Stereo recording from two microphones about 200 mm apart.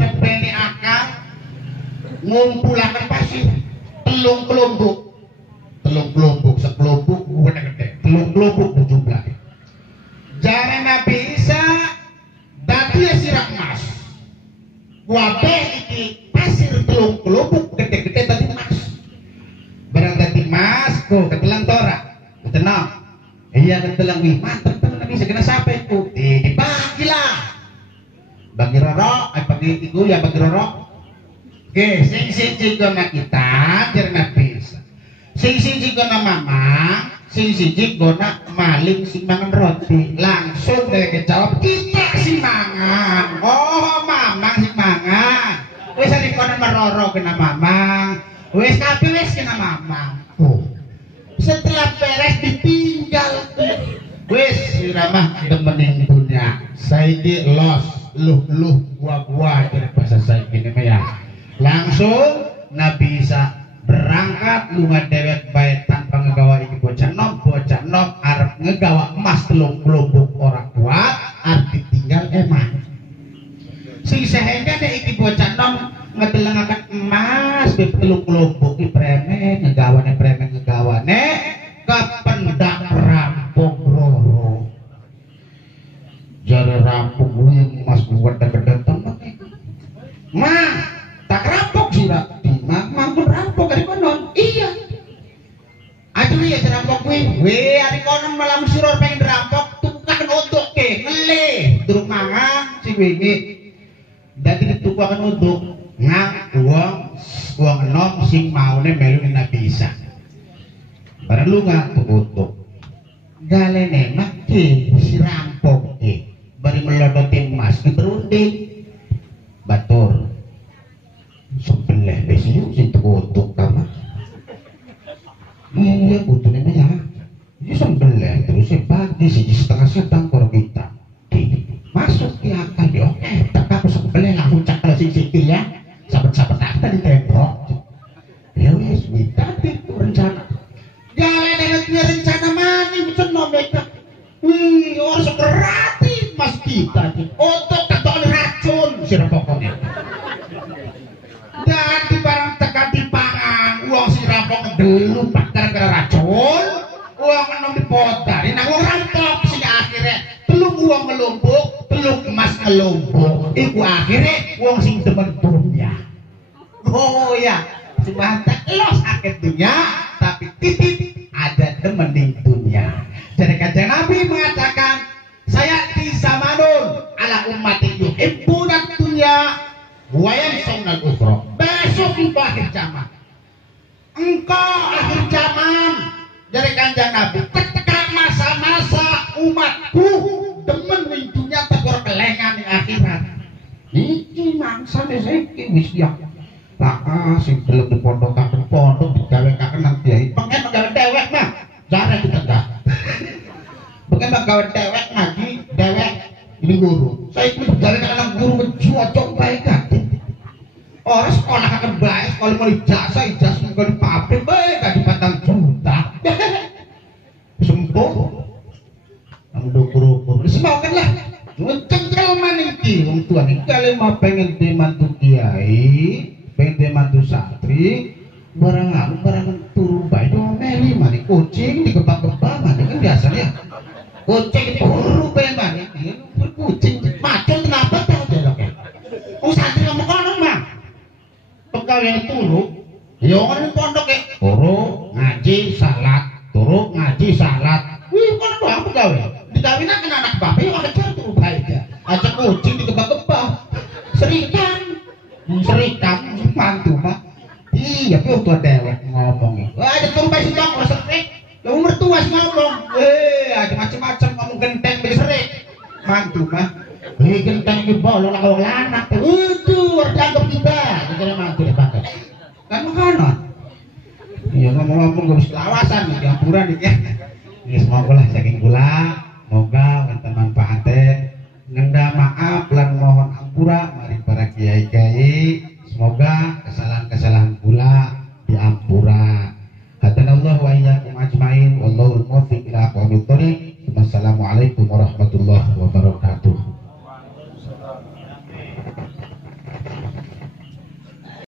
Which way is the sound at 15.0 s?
45° left (ahead or behind).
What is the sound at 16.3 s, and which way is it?
Beatboxing, 45° left (ahead or behind).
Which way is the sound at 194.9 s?
45° left (ahead or behind).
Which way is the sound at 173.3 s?
45° left (ahead or behind).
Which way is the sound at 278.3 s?
45° left (ahead or behind).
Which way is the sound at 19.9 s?
45° left (ahead or behind).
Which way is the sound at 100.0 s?
45° left (ahead or behind).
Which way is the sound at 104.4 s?
45° left (ahead or behind).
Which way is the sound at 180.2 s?
45° left (ahead or behind).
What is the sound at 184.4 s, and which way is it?
A man's voice, 45° left (ahead or behind).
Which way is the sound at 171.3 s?
45° left (ahead or behind).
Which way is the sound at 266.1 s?
45° left (ahead or behind).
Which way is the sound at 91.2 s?
45° left (ahead or behind).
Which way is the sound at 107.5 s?
45° left (ahead or behind).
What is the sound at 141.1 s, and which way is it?
Music, 45° left (ahead or behind).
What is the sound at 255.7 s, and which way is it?
Music, 45° left (ahead or behind).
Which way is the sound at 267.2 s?
45° left (ahead or behind).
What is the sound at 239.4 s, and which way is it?
Music, 45° left (ahead or behind).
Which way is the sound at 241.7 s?
45° left (ahead or behind).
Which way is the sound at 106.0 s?
45° left (ahead or behind).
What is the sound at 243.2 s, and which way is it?
Music, 45° left (ahead or behind).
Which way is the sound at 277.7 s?
45° left (ahead or behind).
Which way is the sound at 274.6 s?
45° left (ahead or behind).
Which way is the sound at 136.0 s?
45° left (ahead or behind).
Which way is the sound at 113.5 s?
45° left (ahead or behind).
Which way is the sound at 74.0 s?
45° left (ahead or behind).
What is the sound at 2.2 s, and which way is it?
Speech, 45° left (ahead or behind).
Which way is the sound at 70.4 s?
45° left (ahead or behind).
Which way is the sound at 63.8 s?
45° left (ahead or behind).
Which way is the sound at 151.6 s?
45° left (ahead or behind).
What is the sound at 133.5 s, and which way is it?
Beatboxing, 45° left (ahead or behind).